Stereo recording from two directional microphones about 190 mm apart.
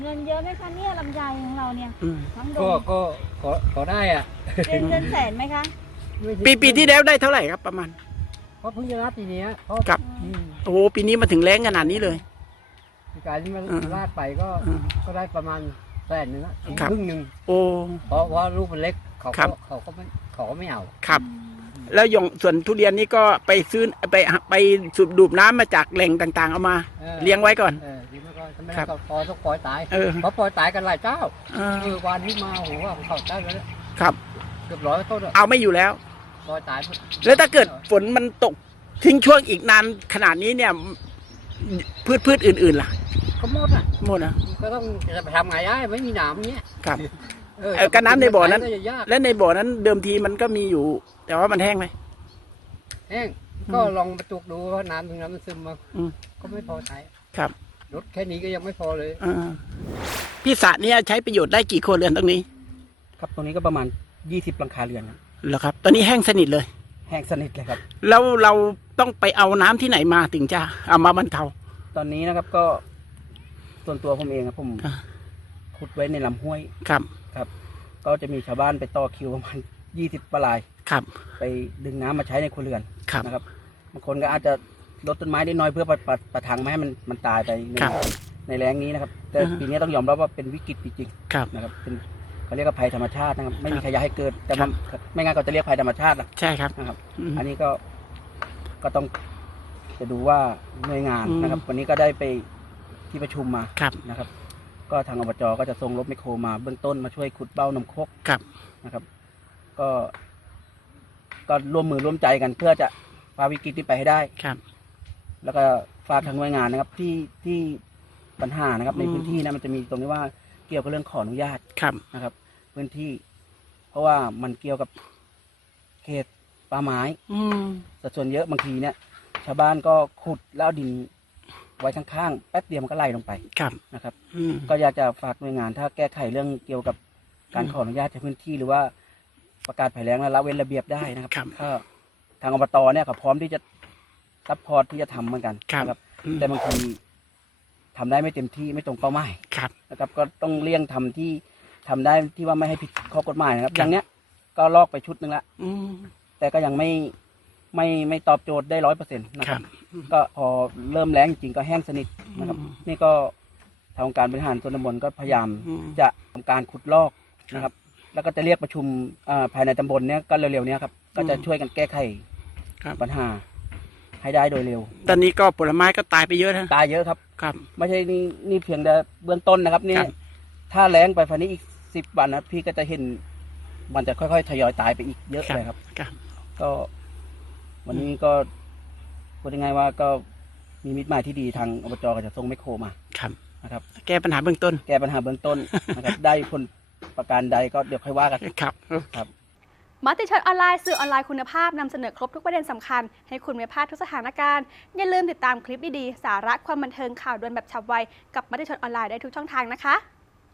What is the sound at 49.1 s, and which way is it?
A man's voice, 10° right (ahead or behind).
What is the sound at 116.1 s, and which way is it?
Speech, 30° right (ahead or behind).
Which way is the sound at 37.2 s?
5° right (ahead or behind).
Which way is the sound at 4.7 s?
10° left (ahead or behind).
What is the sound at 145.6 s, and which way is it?
Speech, 5° right (ahead or behind).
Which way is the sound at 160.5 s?
35° right (ahead or behind).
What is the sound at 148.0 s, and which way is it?
Speech, 30° right (ahead or behind).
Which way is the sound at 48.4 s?
Centre (ahead or behind).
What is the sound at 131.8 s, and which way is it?
Speech, 30° right (ahead or behind).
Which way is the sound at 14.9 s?
50° right (ahead or behind).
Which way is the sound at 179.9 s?
5° right (ahead or behind).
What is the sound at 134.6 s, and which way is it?
Speech, 30° right (ahead or behind).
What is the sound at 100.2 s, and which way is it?
Speech, 40° right (ahead or behind).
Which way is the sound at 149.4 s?
5° right (ahead or behind).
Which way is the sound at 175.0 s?
10° right (ahead or behind).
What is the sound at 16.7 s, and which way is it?
Speech, 10° right (ahead or behind).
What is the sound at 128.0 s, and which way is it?
Speech, 25° right (ahead or behind).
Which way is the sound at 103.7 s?
10° right (ahead or behind).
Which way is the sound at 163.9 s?
35° right (ahead or behind).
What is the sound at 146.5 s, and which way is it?
Speech, centre (ahead or behind).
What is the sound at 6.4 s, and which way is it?
Speech, 10° right (ahead or behind).